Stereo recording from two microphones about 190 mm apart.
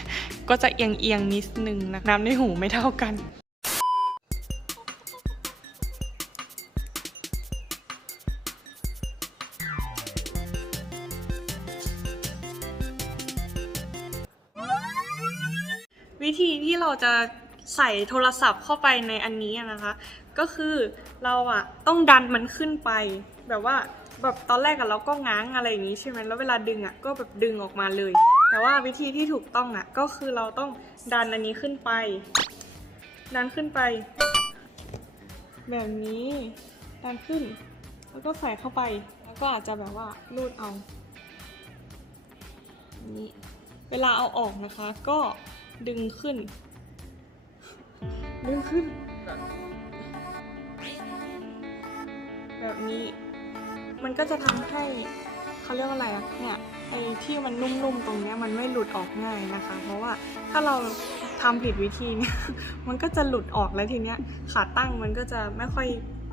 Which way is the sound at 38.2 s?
30° left (ahead or behind).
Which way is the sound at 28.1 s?
Centre (ahead or behind).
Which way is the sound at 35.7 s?
30° left (ahead or behind).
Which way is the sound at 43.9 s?
30° left (ahead or behind).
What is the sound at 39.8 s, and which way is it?
Music, 25° left (ahead or behind).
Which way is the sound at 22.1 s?
10° left (ahead or behind).